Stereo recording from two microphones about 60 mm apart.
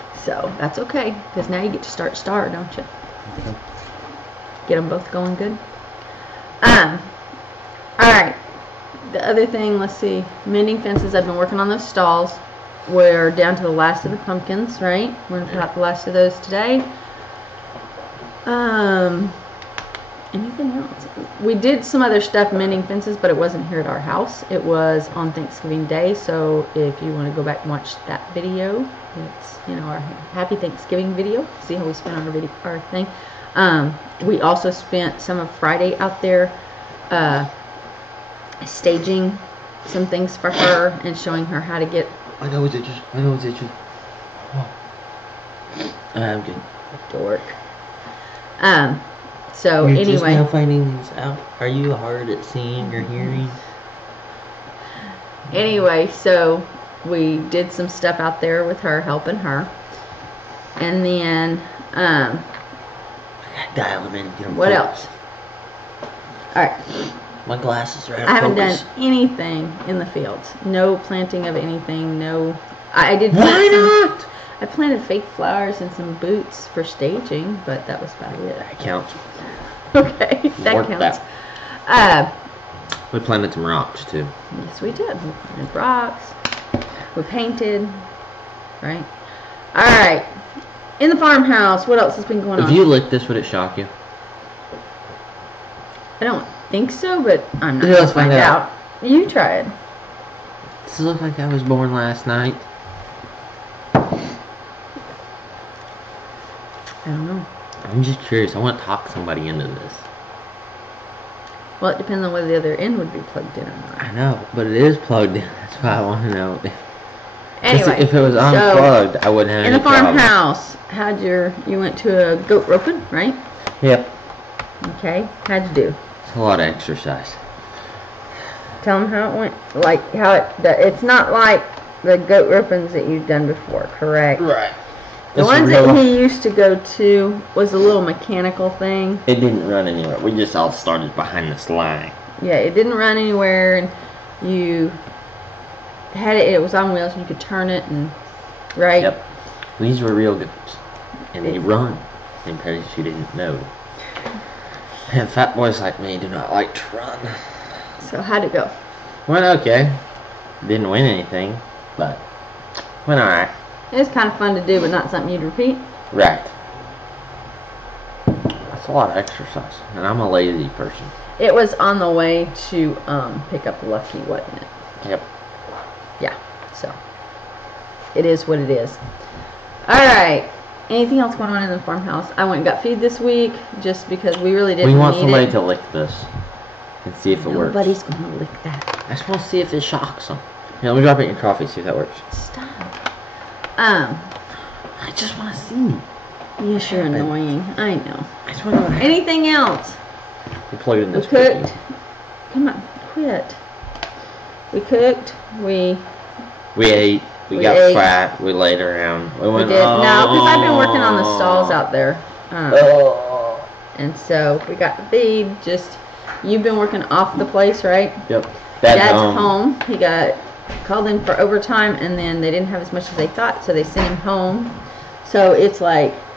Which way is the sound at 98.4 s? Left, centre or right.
Centre.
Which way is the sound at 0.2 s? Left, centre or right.
Centre.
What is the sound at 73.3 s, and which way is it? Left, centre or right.
Speech, centre.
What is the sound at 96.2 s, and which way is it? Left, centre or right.
Speech, centre.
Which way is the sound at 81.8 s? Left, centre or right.
Centre.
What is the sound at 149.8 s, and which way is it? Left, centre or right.
Speech, right.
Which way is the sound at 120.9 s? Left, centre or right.
Centre.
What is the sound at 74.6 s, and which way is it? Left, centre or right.
Speech, centre.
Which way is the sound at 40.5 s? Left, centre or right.
Centre.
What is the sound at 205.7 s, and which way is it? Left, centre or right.
Speech, left.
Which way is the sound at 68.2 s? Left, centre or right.
Centre.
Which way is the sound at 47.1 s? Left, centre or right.
Right.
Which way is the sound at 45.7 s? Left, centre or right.
Centre.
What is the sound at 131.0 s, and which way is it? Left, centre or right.
Speech, centre.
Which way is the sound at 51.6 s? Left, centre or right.
Centre.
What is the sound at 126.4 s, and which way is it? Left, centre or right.
Speech, centre.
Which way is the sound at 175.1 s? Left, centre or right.
Right.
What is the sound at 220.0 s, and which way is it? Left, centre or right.
A woman's voice, centre.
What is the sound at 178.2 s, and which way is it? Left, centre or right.
Speech, left.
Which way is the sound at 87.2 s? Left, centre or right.
Left.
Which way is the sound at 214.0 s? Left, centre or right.
Centre.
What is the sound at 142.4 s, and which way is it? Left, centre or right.
Speech, left.